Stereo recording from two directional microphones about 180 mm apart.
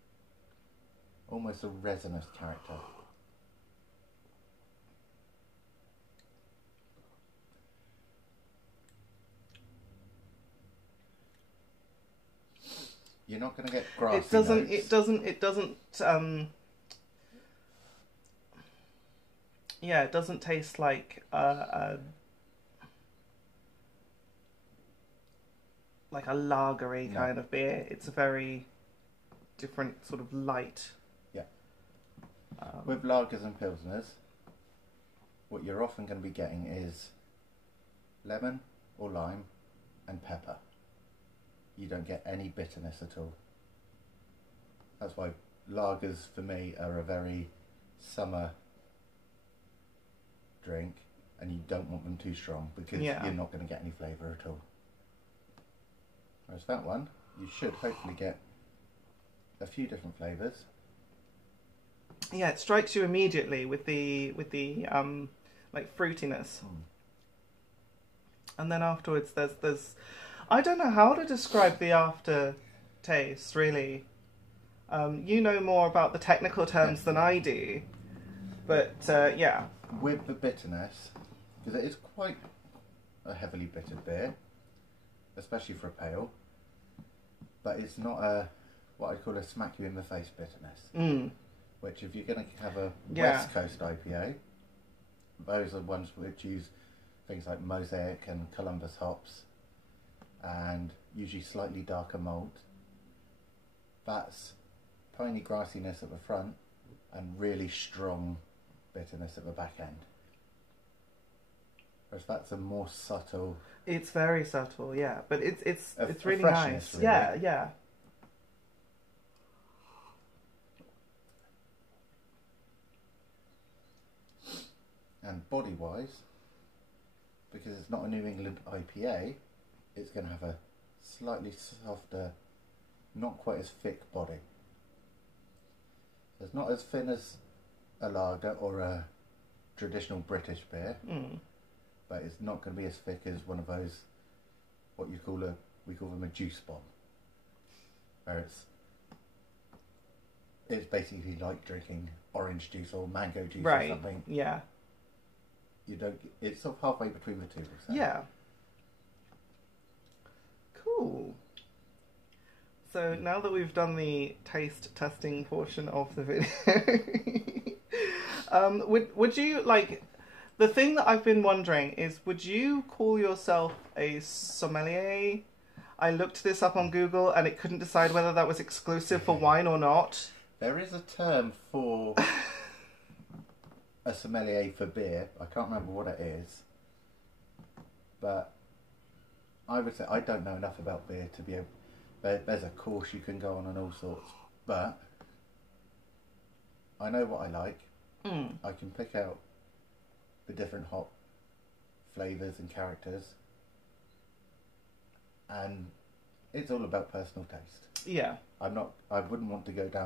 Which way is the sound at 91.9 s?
25° left (ahead or behind).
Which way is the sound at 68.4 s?
5° right (ahead or behind).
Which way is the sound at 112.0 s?
25° left (ahead or behind).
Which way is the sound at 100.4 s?
25° left (ahead or behind).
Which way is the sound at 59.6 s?
25° left (ahead or behind).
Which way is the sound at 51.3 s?
25° left (ahead or behind).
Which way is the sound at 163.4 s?
10° right (ahead or behind).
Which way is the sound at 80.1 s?
25° left (ahead or behind).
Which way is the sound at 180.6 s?
30° left (ahead or behind).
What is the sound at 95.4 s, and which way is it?
Speech, 25° left (ahead or behind).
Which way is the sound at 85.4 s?
30° left (ahead or behind).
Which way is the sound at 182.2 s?
5° right (ahead or behind).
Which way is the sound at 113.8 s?
10° right (ahead or behind).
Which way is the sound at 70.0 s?
5° right (ahead or behind).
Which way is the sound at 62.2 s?
5° right (ahead or behind).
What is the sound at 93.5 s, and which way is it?
Speech, 25° left (ahead or behind).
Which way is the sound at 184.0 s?
25° left (ahead or behind).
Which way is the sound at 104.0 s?
25° left (ahead or behind).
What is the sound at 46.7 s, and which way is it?
Speech, 25° left (ahead or behind).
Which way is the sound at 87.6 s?
25° left (ahead or behind).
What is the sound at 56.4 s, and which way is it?
Speech, 25° left (ahead or behind).